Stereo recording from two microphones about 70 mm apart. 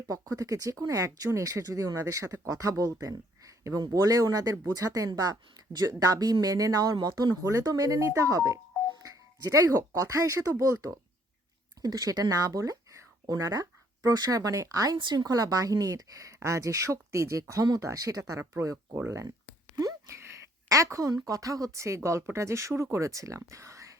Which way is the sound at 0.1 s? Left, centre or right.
Right.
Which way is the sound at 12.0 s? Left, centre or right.
Right.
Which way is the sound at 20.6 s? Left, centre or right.
Right.